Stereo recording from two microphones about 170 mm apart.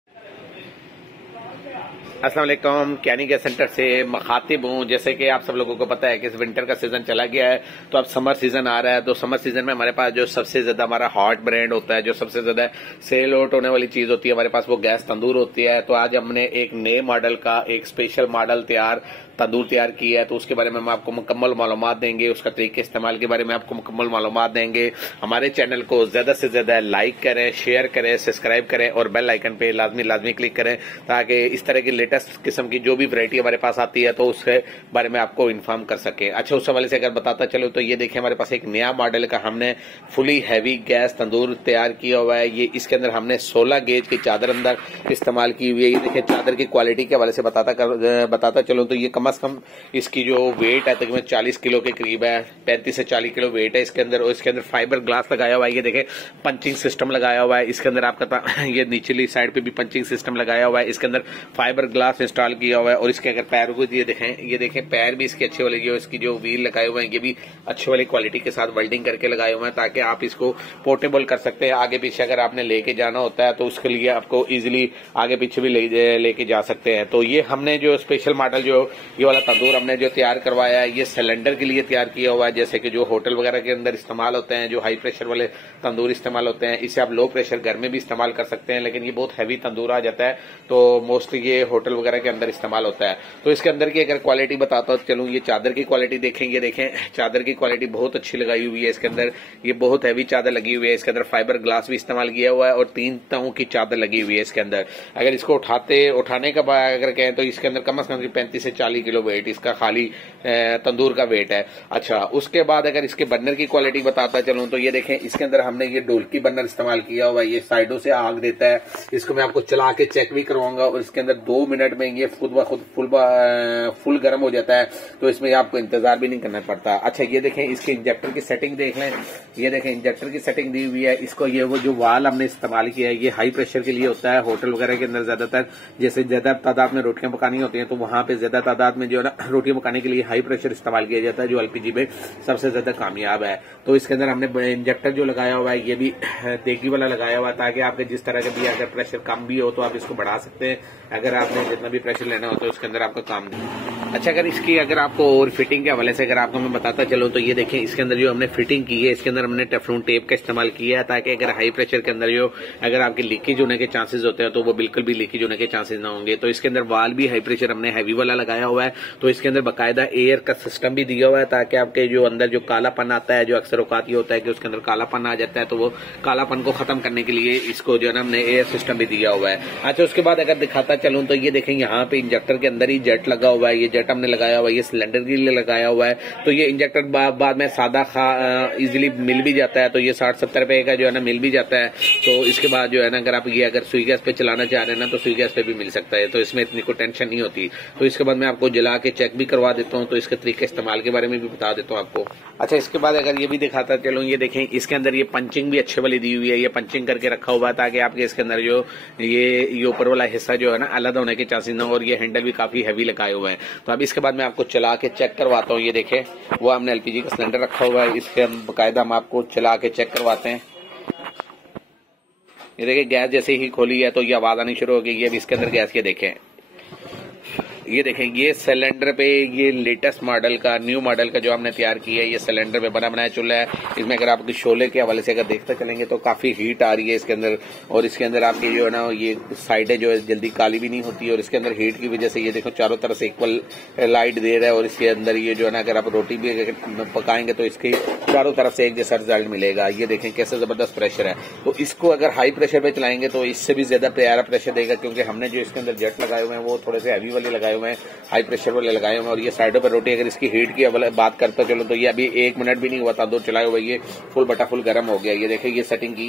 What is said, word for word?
अस्सलाम वालेकुम, कैनी gas centre से मखातिब हूँ। जैसे कि आप सब लोगों को पता है कि इस विंटर का सीजन चला गया है, तो अब समर सीजन आ रहा है। तो समर सीजन में हमारे पास जो सबसे ज्यादा हमारा हॉट ब्रांड होता है, जो सबसे ज्यादा सेल आउट होने वाली चीज होती है हमारे पास, वो गैस तंदूर होती है। तो आज हमने एक नए मॉडल का एक स्पेशल मॉडल तैयार तंदूर तैयार किया है। तो उसके बारे में हम आपको मुकम्मल मालूमात देंगे, उसका तरीके इस्तेमाल के बारे में आपको मुकम्मल मालूमात देंगे। हमारे चैनल को ज्यादा से ज्यादा लाइक करें, शेयर करें, सब्सक्राइब करें और बेल आइकन पे लाजमी लाजमी क्लिक करें, ताकि इस तरह की लेटेस्ट किस्म की जो भी वैरायटी हमारे पास आती है तो उसके बारे में आपको इन्फॉर्म कर सके। अच्छा, उस हवाले से अगर बताता चलो तो ये देखिए, हमारे पास एक नया मॉडल का हमने फुली हैवी गैस तंदूर तैयार किया हुआ है। ये इसके अंदर हमने सोलह गेज की चादर अंदर इस्तेमाल की हुई है। ये देखिए, चादर की क्वालिटी के हवाले से बताता कर, बताता चलो तो ये कम अज कम इसकी जो वेट है तकरीबन चालीस किलो के करीब है, पैंतीस से चालीस किलो वेट है इसके अंदर। और इसके अंदर फाइबर ग्लास लगाया हुआ है, ये देखें पंचिंग सिस्टम लगाया हुआ है इसके अंदर। आपका ये निचली साइड पे भी पंचिंग सिस्टम लगाया हुआ है, इसके अंदर फाइबर ग्लास इंस्टॉल किया हुआ है। और इसके अगर पैर को ये देखें, ये देखें पैर भी इसके अच्छे वाले, जो इसकी जो व्हील लगाए हुए हैं ये भी अच्छे वाली क्वालिटी के साथ वेल्डिंग करके लगाए हुए हैं, ताकि आप इसको पोर्टेबल कर सकते हैं। आगे पीछे अगर आपने लेके जाना होता है तो उसके लिए आपको इजिली आगे पीछे भी लेके जा सकते हैं। तो ये हमने जो स्पेशल मॉडल जो ये वाला तंदूर हमने जो तैयार करवाया है, ये सिलेंडर के लिए तैयार किया हुआ है। जैसे कि जो होटल वगैरह के अंदर इस्तेमाल होते हैं, जो हाई प्रेशर वाले तंदूर इस्तेमाल होते हैं, इसे आप लो प्रेशर घर में भी इस्तेमाल कर सकते हैं, लेकिन ये बहुत हैवी तंदूर आ जाता है, तो मोस्टली ये होटल वगैरह के अंदर इस्तेमाल होता है। तो इसके अंदर की अगर क्वालिटी बताता हूँ चलूँ, ये चादर की क्वालिटी देखेंगे, देखें चादर की क्वालिटी बहुत अच्छी लगाई हुई है इसके अंदर। ये बहुत हैवी चादर लगी हुई है, इसके अंदर फाइबर ग्लास भी इस्तेमाल किया हुआ है और तीन तहों की चादर लगी हुई है इसके अंदर। अगर इसको उठाते उठाने का अगर कहें तो इसके अंदर कम अज कम पैंतीस से चालीस किलो वेट इसका खाली तंदूर का वेट है। अच्छा, उसके बाद अगर इसके बर्नर की क्वालिटी बताता चलूं तो ये देखें, इसके अंदर हमने ये ढोलकी बर्नर इस्तेमाल किया हुआ है। ये साइडों से आग देता है, इसको मैं आपको चला के चेक भी करवाऊंगा। और इसके अंदर दो मिनट में ये खुद ब खुद फुल फुल गर्म हो जाता है, तो इसमें आपको इंतजार भी नहीं करना पड़ता। अच्छा, ये देखें इसके इंजेक्टर की सेटिंग देख लें, ये देखें इंजेक्टर की सेटिंग दी हुई है इसको। ये वो जो वाल हमने इस्तेमाल किया है, ये हाई प्रेशर के लिए होता है होटल वगैरह के अंदर। ज्यादातर जैसे ज्यादा तादाद में रोटियां पकानी होती हैं, तो वहां पे ज्यादा तादाद में जो है ना रोटियां पकाने के लिए हाई प्रेशर इस्तेमाल किया जाता है, जो एलपीजी में सबसे ज्यादा कामयाब है। तो इसके अंदर हमने इंजेक्टर जो लगाया हुआ है, ये भी देगी वाला लगाया हुआ है, ताकि आपके जिस तरह का भी अगर प्रेशर कम भी हो तो आप इसको बढ़ा सकते हैं। अगर आपने जितना भी प्रेशर लेना हो तो इसके अंदर आपका काम नहीं। अच्छा, अगर इसकी अगर आपको और फिटिंग के हवाले से अगर आपको मैं बताता चलूं तो ये देखें, इसके अंदर जो हमने फिटिंग की है, इसके अंदर हमने टेफलॉन टेप का इस्तेमाल किया है, ताकि अगर हाई प्रेशर के अंदर जो अगर आपकी लीकेज होने के चांसेस होते हैं तो वो बिल्कुल भी लीकेज होने के चांसेस ना होंगे। तो इसके अंदर वाल भी हाई प्रेशर हमने हैवी वाला लगाया हुआ है, तो इसके अंदर बाकायदा एयर का सिस्टम भी दिया हुआ है, ताकि आपके जो अंदर जो कालापन आता है, जो अक्सर औकात ये होता है कि उसके अंदर कालापन आ जाता है, तो वो कालापन को खत्म करने के लिए इसको जो है हमने एयर सिस्टम भी दिया हुआ है। अच्छा, उसके बाद अगर दिखाता चलूं तो ये देखें, यहाँ पे इंजेक्टर के अंदर ही जेट लगा हुआ है। ये जेट हमने लगाया हुआ है, ये सिलेंडर के लिए लगाया हुआ है। तो ये इंजेक्टर बाद में सादा इजिली मिल भी जाता है, तो ये साठ सत्तर रुपए का जो है ना मिल भी जाता है। तो इसके बाद जो है ना, अगर आप ये अगर सुई गैस पे चलाना चाह रहे हैं ना, तो सुई गैस पे भी मिल सकता है, तो इसमें इतनी कोई टेंशन नहीं होती। तो इसके बाद मैं आपको जला के चेक भी करवा देता हूँ, तो इसके तरीके इस्तेमाल के बारे में भी बता देता हूँ आपको। अच्छा, इसके बाद अगर ये भी दिखाता चलूं, ये देखें इसके अंदर ये पंचिंग भी अच्छे वाली दी हुई है, ये पंचिंग करके रखा हुआ है, ताकि आपके इसके अंदर जो ये ये ऊपर वाला हिस्सा जो है ना अलग होने के चांसेस ना, और ये हैंडल भी काफी हैवी लगाए हुए हैं। तो अब इसके बाद मैं आपको चला के चेक करवाता हूँ। ये देखें, वो हमने एलपीजी का सिलेंडर रखा हुआ है, इसके हम बाकायदा हम आपको चला के चेक करवाते हैं। ये देखिए, गैस जैसे ही खोली है तो ये आवाज आनी शुरू हो गई। ये भी इसके अंदर गैस के देखें, ये देखें ये सिलेंडर पे ये लेटेस्ट मॉडल का न्यू मॉडल का जो हमने तैयार किया है, ये सिलेंडर पे बना बनाया चूल्हा है। इसमें अगर आपकी शोले के हवाले से अगर देखते चलेंगे तो काफी हीट आ रही है इसके अंदर, और इसके अंदर आपकी जो है ना ये साइडें जो है जल्दी काली भी नहीं होती है, और इसके अंदर हीट की वजह से ये देखो चारों तरफ से इक्वल लाइट दे रहा है। और इसके अंदर ये जो है ना, अगर आप रोटी भी पकाएंगे तो इसके चारों तरफ से एक जैसा रिजल्ट मिलेगा। ये देखें कैसे जबरदस्त प्रेशर है। तो इसको अगर हाई प्रेशर पे चलाएंगे तो इससे भी ज्यादा प्यारा प्रेशर देगा, क्योंकि हमने जो इसके अंदर जेट लगाए हुए हैं वो थोड़े से हैवी वाले लगाए हुए हैं, हाई प्रेशर वाले लगाए हुए हैं। और ये साइडों पर रोटी, अगर इसकी हीट की बात करते चलो तो ये अभी एक मिनट भी नहीं हुआ था, दो चलाए हुए ये फुल बटा फुल गर्म हो गया। ये देखें, ये सेटिंग की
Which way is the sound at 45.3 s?
5° left (ahead or behind).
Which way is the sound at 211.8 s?
15° left (ahead or behind).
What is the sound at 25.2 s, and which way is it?
Speech, centre (ahead or behind).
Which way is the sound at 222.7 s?
Centre (ahead or behind).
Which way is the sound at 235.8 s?
20° right (ahead or behind).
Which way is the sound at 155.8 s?
5° right (ahead or behind).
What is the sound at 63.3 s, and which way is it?
Speech, 10° left (ahead or behind).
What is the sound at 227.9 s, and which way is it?
A man's voice, 10° right (ahead or behind).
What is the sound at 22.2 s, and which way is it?
Speech, 20° left (ahead or behind).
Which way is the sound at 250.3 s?
Centre (ahead or behind).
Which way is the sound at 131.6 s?
Centre (ahead or behind).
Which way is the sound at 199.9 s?
Centre (ahead or behind).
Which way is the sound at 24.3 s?
10° right (ahead or behind).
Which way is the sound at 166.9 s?
5° left (ahead or behind).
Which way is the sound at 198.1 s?
5° left (ahead or behind).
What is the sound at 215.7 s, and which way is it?
Speech, centre (ahead or behind).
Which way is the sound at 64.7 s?
5° left (ahead or behind).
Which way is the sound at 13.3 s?
15° left (ahead or behind).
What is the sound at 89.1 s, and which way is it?
A man's voice, 5° right (ahead or behind).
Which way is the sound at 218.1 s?
Centre (ahead or behind).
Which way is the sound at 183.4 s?
15° left (ahead or behind).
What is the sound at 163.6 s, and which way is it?
Speech, 5° left (ahead or behind).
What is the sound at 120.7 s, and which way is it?
Speech, 10° left (ahead or behind).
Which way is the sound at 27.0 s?
Centre (ahead or behind).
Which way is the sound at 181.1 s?
5° left (ahead or behind).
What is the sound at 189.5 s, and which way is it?
Speech, centre (ahead or behind).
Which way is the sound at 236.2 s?
Centre (ahead or behind).